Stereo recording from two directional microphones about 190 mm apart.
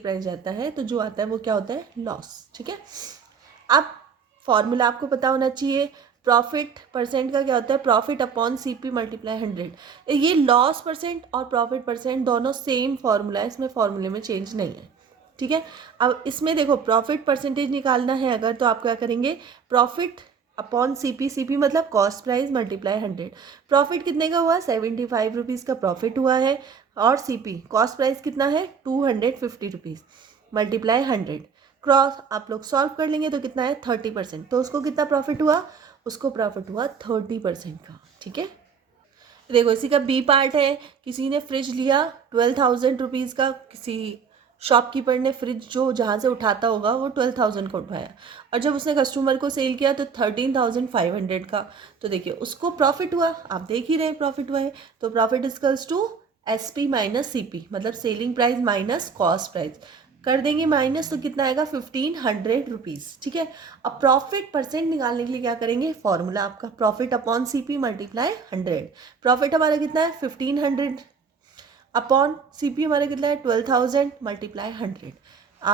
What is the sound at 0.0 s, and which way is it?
A woman's voice, 20° right (ahead or behind).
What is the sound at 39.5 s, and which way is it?
A woman's voice, 25° right (ahead or behind).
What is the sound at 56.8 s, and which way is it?
A woman's voice, 20° right (ahead or behind).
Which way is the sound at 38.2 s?
20° right (ahead or behind).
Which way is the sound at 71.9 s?
20° right (ahead or behind).